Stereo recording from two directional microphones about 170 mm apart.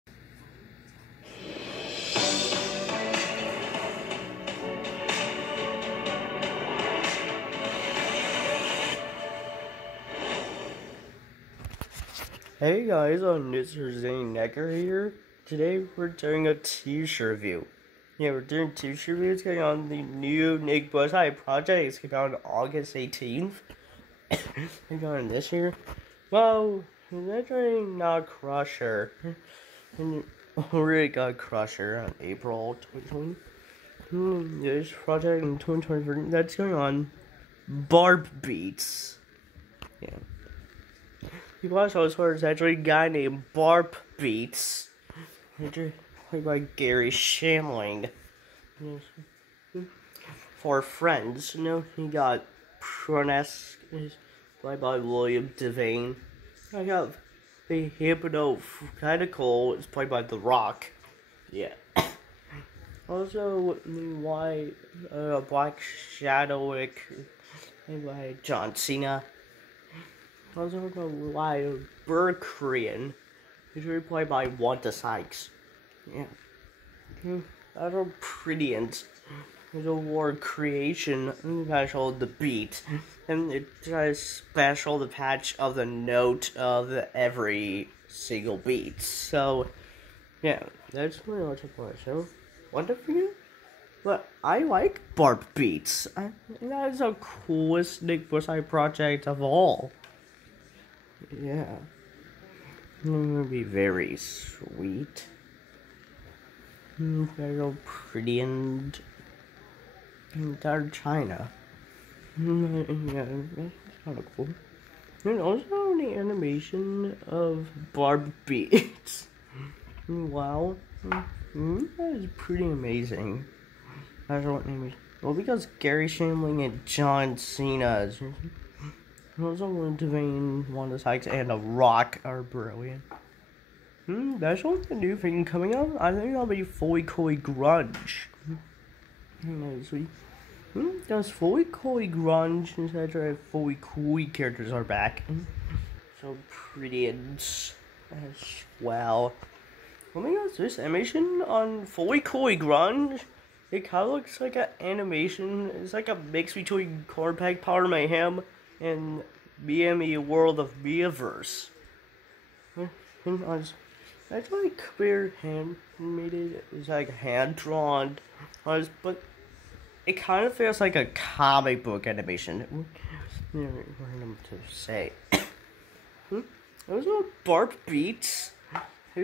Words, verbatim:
Hey guys, I'm Mister Zane Necker here. Today we're doing a t-shirt review. Yeah, we're doing t-shirt reviews getting on the new Nick Buzzeye project. It's coming out on August eighteenth. I got in this year. Well, they're trying not Crusher. And we already got Crusher on April twenty twenty. Hmm, this project in twenty twenty, that's going on Barb Beats. Yeah. You guys also heard there's actually a guy named Barb Beats, played by Gary Shamling. For Friends, you know, he got Pronesque, played by William Devane. I got the Hypno-Critical, it's played by The Rock. Yeah. Also, why uh, Black Shadowick, played by John Cena. Also, the why Burr Korean, usually played by Wanda Sykes. Yeah. That's a brilliant. There's a war creation special, The Beat. And it's a special, the patch of the note of every single beat. So, yeah, that's pretty much a point. So, wonder for you? But I like Barb Beats. I, that is the coolest Nick Buzzeye project of all. Yeah. It's gonna be very sweet. Very pretty and entire China. Yeah, that's kind of cool. And also the animation of Barb Beats. Wow. That is pretty amazing. That's what name is. Well, because Gary Shamling and John Cena. Also, William Devane, Wanda Sykes, and The Rock are brilliant. Hmm, that's one new thing coming up. I think that'll be Fully Cooley Grunge. Hmm, sweet. Hmm, does Fully Cooley Grunge instead of Fully Cooley characters are back. So pretty as well. Let me ask this animation on Fully Cooley Grunge. It kind of looks like an animation. It's like a mix between Cornpack Power Mayhem and B M E World of Miiverse. That's like clear hand-made. It's like hand-drawn, but it kind of feels like a comic book animation. Random to say. Also, Barb Beats.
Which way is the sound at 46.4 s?
20° right (ahead or behind).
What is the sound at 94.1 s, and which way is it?
Speech, 15° right (ahead or behind).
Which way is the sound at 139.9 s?
15° right (ahead or behind).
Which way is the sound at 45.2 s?
10° right (ahead or behind).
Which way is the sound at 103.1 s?
5° left (ahead or behind).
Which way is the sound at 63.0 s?
5° right (ahead or behind).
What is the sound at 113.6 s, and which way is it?
Speech, 15° right (ahead or behind).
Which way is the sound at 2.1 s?
45° right (ahead or behind).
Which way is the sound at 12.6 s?
20° right (ahead or behind).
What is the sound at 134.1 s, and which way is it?
Speech, 5° right (ahead or behind).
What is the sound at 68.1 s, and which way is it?
Speech, 5° right (ahead or behind).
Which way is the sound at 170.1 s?
10° right (ahead or behind).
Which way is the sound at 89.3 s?
5° right (ahead or behind).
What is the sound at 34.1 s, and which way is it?
Speech, 15° right (ahead or behind).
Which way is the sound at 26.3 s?
5° right (ahead or behind).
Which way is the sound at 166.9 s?
15° right (ahead or behind).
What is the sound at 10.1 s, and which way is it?
Music, 10° right (ahead or behind).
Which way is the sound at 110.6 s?
Centre (ahead or behind).